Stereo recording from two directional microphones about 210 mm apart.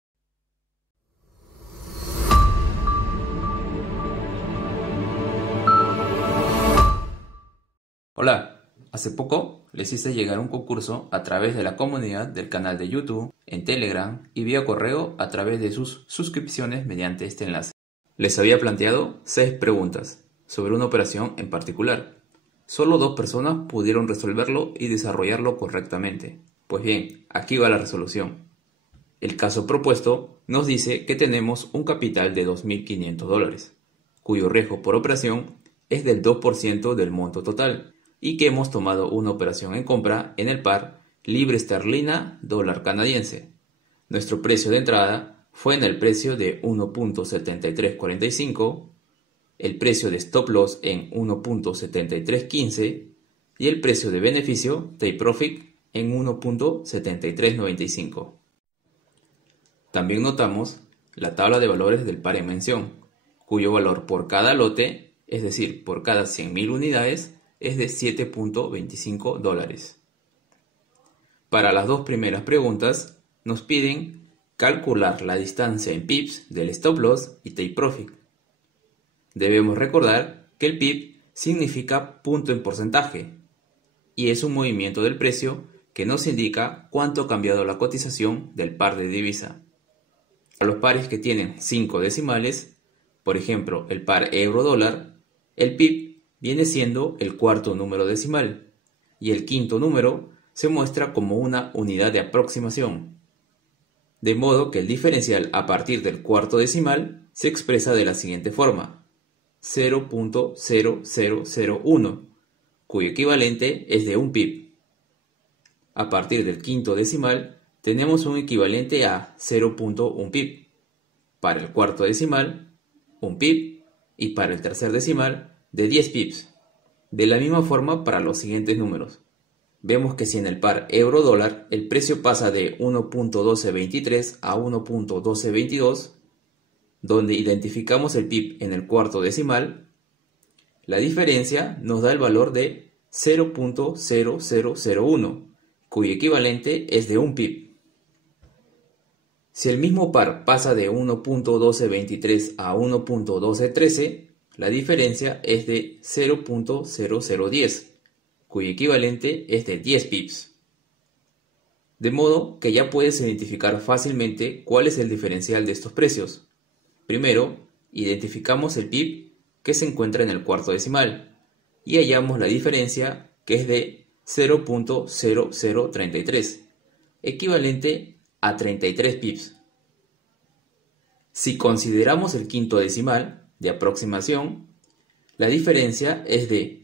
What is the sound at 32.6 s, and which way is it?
Speech, 15° left (ahead or behind).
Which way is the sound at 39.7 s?
35° right (ahead or behind).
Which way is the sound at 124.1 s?
20° left (ahead or behind).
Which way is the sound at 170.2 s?
15° left (ahead or behind).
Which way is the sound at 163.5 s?
15° left (ahead or behind).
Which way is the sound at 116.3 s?
20° left (ahead or behind).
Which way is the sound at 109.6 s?
20° left (ahead or behind).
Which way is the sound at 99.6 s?
20° left (ahead or behind).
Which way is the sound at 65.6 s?
35° right (ahead or behind).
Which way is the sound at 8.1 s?
20° left (ahead or behind).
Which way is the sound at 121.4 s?
20° left (ahead or behind).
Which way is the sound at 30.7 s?
20° left (ahead or behind).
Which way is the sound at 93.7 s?
20° left (ahead or behind).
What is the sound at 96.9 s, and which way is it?
Speech, 20° left (ahead or behind).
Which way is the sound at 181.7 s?
15° left (ahead or behind).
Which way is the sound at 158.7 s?
15° left (ahead or behind).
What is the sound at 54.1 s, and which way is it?
Speech, 15° left (ahead or behind).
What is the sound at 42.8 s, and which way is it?
Speech, 35° right (ahead or behind).